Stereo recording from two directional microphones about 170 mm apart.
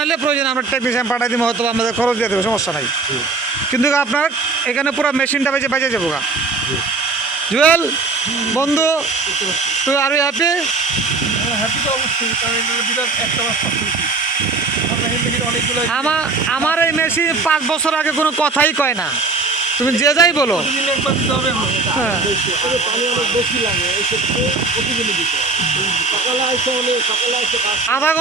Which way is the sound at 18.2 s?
10° left (ahead or behind).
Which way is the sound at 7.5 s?
10° left (ahead or behind).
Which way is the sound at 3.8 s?
15° left (ahead or behind).